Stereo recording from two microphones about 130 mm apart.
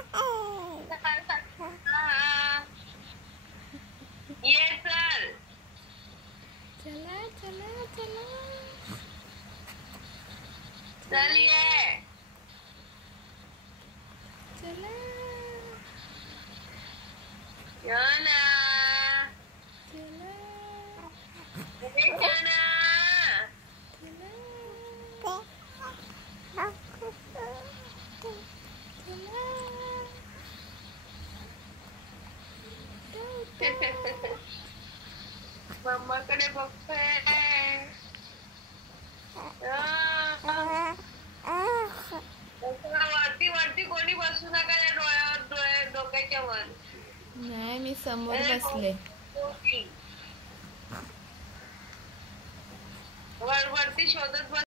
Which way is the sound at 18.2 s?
40° right (ahead or behind).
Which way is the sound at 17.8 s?
40° right (ahead or behind).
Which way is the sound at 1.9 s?
50° right (ahead or behind).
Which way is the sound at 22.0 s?
45° right (ahead or behind).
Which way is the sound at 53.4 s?
45° right (ahead or behind).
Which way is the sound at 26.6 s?
15° right (ahead or behind).